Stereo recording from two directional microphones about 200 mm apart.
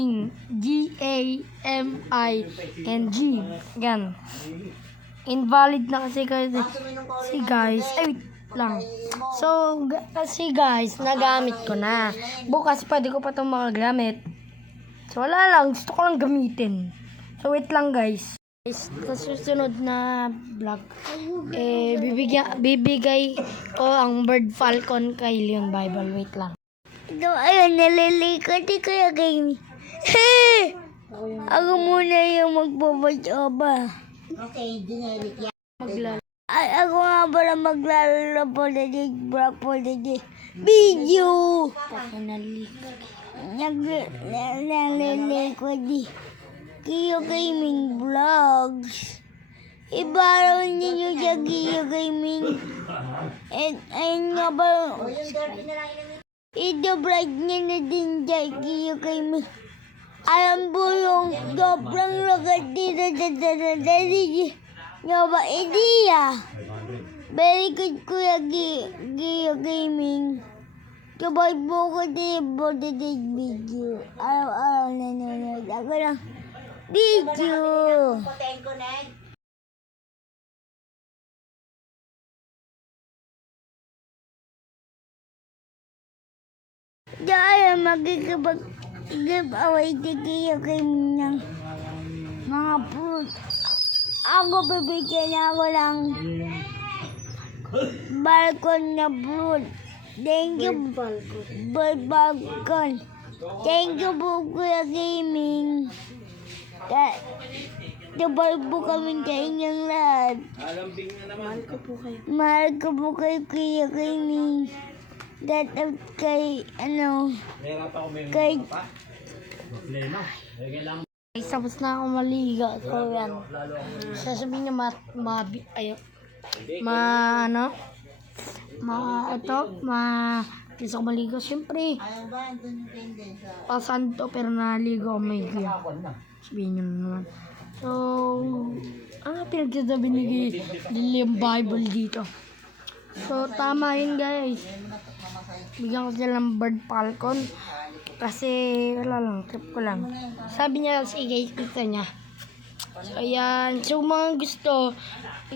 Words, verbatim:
G A M I and G. Yan. Invalid na kasi kasi si guys. Ay, lang. So, kasi guys, nagamit ko na. Bukas pwede ko pa itong magagamit. So, wala lang. Gusto ko lang gamitin. So, wait lang guys. Sa susunod na vlog, eh, bibigyan, bibigay ko ang bird falcon kay Leon Bible. Wait lang. Ito, ayun, nalilikot ko yung game. Hey! Ako muna yung magbabajoba. Okay, dinilik yan. Maglala. Ay, ako nga pala maglalala po na din, bro po na din. Video! Ako nalilikot. Nalilikot din. Kiyo Gaming Vlogs. Ibaraw ninyo siya Kiyo Gaming. And ayun nga ba, i-dobright nyo na din siya Kiyo Gaming. Alam po yung sobrang lagat dito sa dadadadadi nga ba idea. Very good Kuya Kiyo Gaming. Sabay po ko din po din video. Araw-araw na nanonood ako lang video. Dahil magkikipag-giveaway tayo kayo ng mga fruit. Ako bibigyan ako ng balkon na fruit. Thank you, bird balkon. Thank you po Kuya Gaming. Sabay po kami sa inyong lahat. Mahal ko po kayo. Mahal ko po kayo Kuya Gaming. That out kay, ano, kay... Guys, tapos na ako maliga. So, yan. Sasabihin niya, ma... ma... ayun. Ma... ano? Ma... ito, ma... Kisa ko maligo. Siyempre. Pasan to, pero naligo ako may gaya. Sabihin niyo naman. So... ano pinagsasabi ni Leon Bible dito? So, tama yun guys. Bigyan ko sila ng bird falcon. Kasi, wala lang, trip ko lang. Sabi niya, sige, kita niya. So, ayan. So, mga gusto,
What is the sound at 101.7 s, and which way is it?
Child singing, 30° left (ahead or behind).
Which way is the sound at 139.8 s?
20° left (ahead or behind).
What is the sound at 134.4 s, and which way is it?
A woman's voice, 10° left (ahead or behind).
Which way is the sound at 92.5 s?
30° left (ahead or behind).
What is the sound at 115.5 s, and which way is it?
Speech, 30° left (ahead or behind).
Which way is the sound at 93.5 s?
20° left (ahead or behind).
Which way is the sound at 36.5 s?
45° left (ahead or behind).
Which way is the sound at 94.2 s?
25° left (ahead or behind).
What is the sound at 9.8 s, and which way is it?
A woman's voice, 5° left (ahead or behind).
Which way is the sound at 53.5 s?
25° left (ahead or behind).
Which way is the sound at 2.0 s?
15° left (ahead or behind).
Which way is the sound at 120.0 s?
35° right (ahead or behind).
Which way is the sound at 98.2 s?
35° left (ahead or behind).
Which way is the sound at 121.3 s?
Centre (ahead or behind).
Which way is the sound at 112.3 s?
35° left (ahead or behind).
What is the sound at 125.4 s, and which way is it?
Child singing, 35° left (ahead or behind).